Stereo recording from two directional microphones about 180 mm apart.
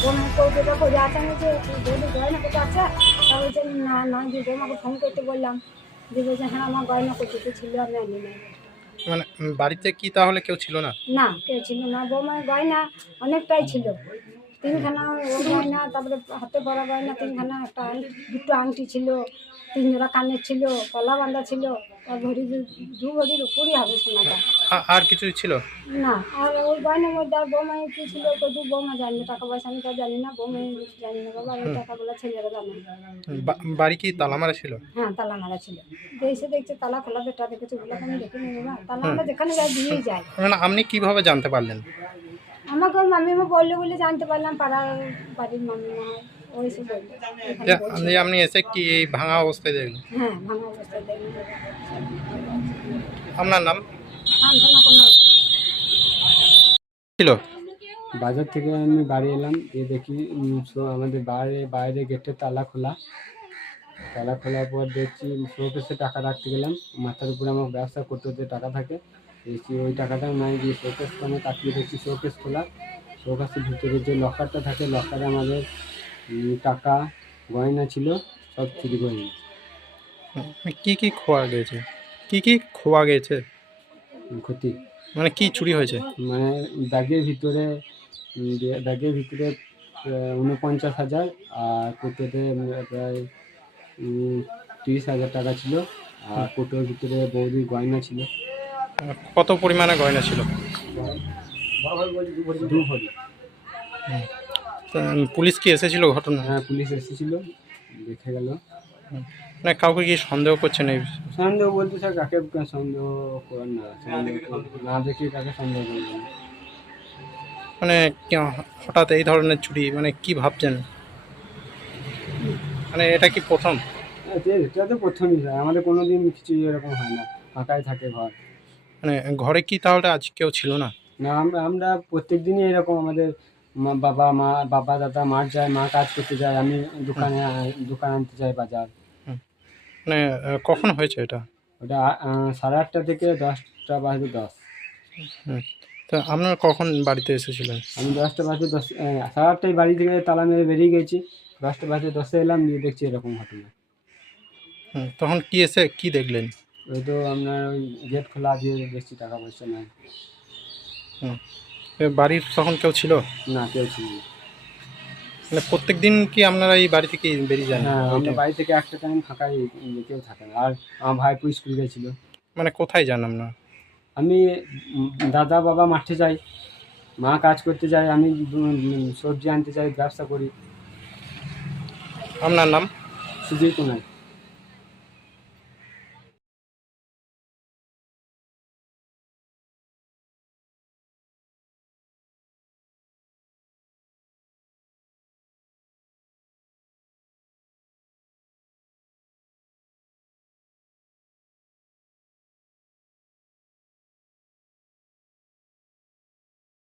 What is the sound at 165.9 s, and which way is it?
A man's voice, centre (ahead or behind).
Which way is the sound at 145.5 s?
10° right (ahead or behind).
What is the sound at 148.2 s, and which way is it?
Speech, 20° left (ahead or behind).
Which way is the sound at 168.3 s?
30° left (ahead or behind).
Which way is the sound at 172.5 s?
Centre (ahead or behind).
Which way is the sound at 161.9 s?
5° right (ahead or behind).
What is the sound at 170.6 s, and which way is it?
Speech, 30° left (ahead or behind).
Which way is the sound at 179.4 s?
35° left (ahead or behind).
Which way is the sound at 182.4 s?
Centre (ahead or behind).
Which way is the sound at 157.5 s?
30° left (ahead or behind).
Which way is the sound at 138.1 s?
30° left (ahead or behind).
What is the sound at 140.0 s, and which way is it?
Speech, centre (ahead or behind).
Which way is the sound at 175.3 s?
35° left (ahead or behind).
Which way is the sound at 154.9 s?
Centre (ahead or behind).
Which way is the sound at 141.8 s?
30° left (ahead or behind).